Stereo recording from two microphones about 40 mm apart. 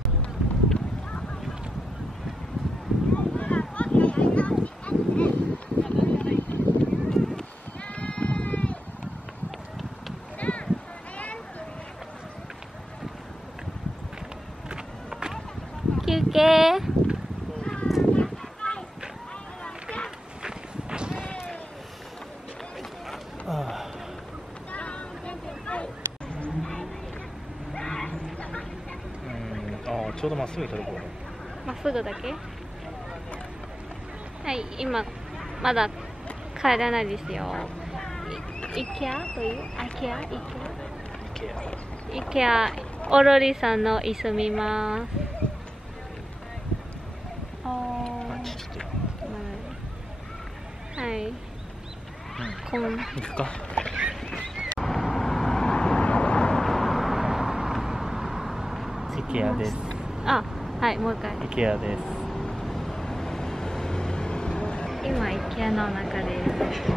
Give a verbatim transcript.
Kìa.あ、ちょうどまっすぐ行ったところ。まっすぐだけ。はい、今まだ帰らないですよ。イケアというアケアイケアイケアオロリさんの住みます。はい。うん、行くか。イケアです。あ、はい、もう一回。イケアです。今イケアの中でいる。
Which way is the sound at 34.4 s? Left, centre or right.
Centre.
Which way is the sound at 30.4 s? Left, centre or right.
Centre.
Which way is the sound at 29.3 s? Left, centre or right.
Centre.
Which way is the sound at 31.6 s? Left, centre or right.
Centre.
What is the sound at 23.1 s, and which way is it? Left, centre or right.
Run, centre.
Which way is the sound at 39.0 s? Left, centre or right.
Centre.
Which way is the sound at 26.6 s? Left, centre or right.
Centre.